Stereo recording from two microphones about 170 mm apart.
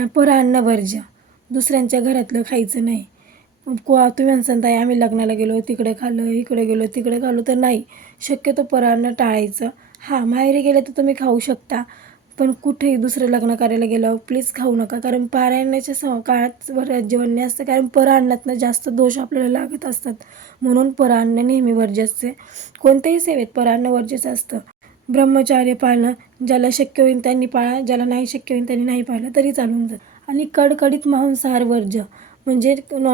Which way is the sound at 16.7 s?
55° right (ahead or behind).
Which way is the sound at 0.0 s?
55° right (ahead or behind).